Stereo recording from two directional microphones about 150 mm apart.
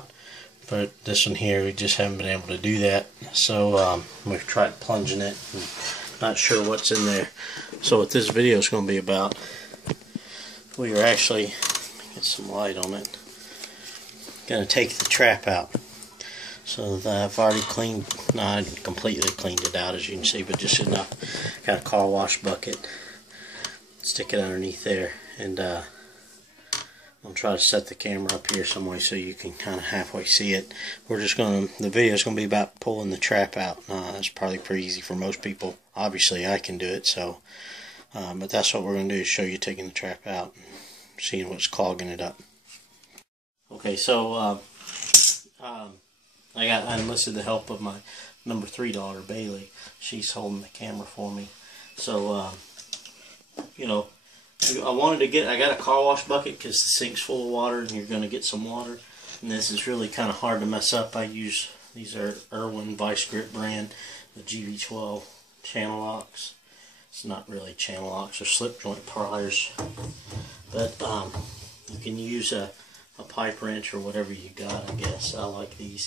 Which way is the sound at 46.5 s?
5° left (ahead or behind).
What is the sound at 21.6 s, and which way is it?
Speech, 15° right (ahead or behind).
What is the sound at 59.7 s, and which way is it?
Speech, centre (ahead or behind).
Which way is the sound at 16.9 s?
5° left (ahead or behind).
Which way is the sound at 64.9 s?
5° left (ahead or behind).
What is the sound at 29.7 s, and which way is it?
Speech, 5° right (ahead or behind).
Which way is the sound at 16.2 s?
5° left (ahead or behind).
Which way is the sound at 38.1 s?
5° right (ahead or behind).